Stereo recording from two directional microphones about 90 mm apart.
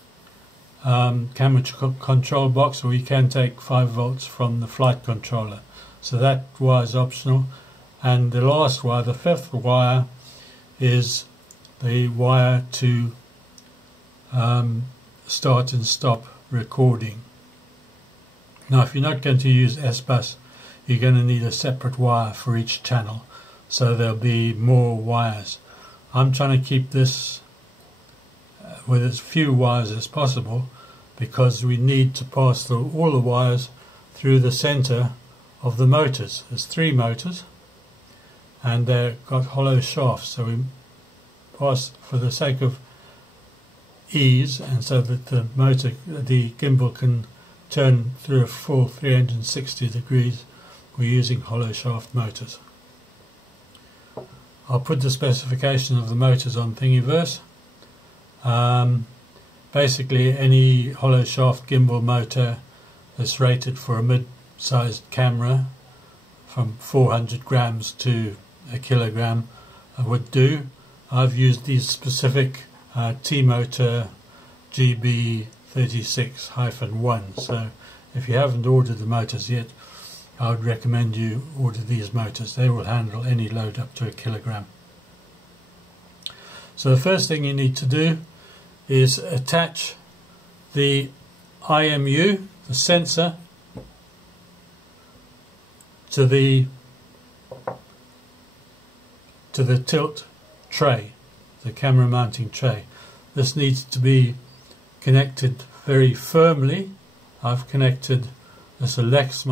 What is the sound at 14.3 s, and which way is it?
Speech, 25° right (ahead or behind).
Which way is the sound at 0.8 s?
25° right (ahead or behind).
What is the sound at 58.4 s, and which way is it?
Speech, 30° right (ahead or behind).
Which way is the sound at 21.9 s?
25° right (ahead or behind).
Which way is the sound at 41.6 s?
30° right (ahead or behind).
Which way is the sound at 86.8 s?
25° right (ahead or behind).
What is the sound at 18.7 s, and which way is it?
Speech, 25° right (ahead or behind).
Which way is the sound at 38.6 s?
30° right (ahead or behind).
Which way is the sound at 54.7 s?
30° right (ahead or behind).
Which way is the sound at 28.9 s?
25° right (ahead or behind).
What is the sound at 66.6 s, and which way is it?
Speech, 25° right (ahead or behind).